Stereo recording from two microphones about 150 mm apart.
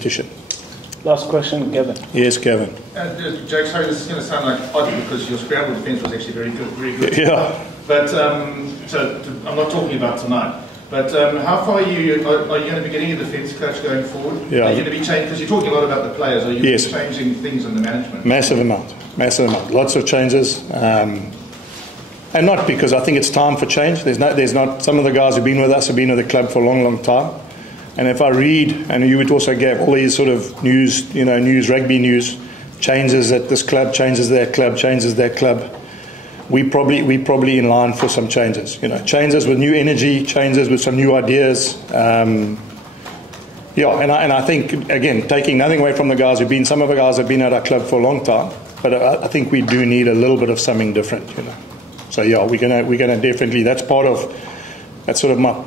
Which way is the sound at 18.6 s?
55° left (ahead or behind).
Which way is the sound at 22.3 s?
55° left (ahead or behind).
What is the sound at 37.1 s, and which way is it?
Speech, 55° left (ahead or behind).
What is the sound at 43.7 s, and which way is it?
Speech, 55° left (ahead or behind).